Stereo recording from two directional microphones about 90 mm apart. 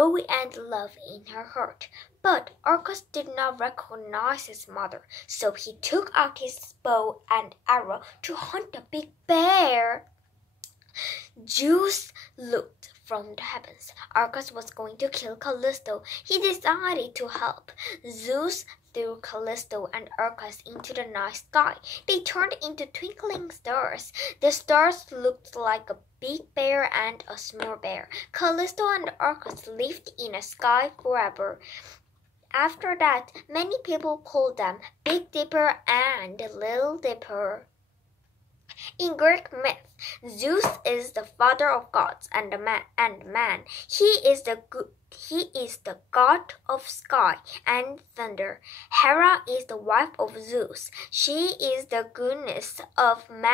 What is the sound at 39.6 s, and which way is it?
Speech, 30° right (ahead or behind).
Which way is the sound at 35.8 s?
35° right (ahead or behind).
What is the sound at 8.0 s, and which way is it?
A woman's voice, 35° right (ahead or behind).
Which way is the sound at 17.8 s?
35° right (ahead or behind).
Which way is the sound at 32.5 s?
30° right (ahead or behind).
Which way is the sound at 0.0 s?
30° right (ahead or behind).